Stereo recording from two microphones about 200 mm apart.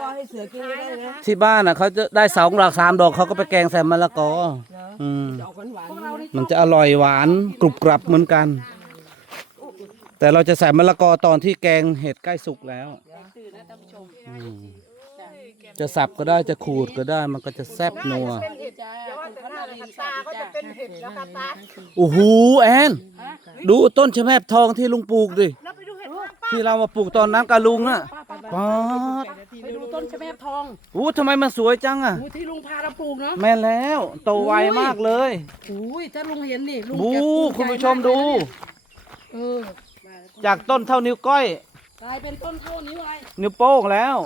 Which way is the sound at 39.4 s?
50° left (ahead or behind).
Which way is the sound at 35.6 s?
55° left (ahead or behind).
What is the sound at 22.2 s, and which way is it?
Speech, 20° right (ahead or behind).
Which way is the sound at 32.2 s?
40° left (ahead or behind).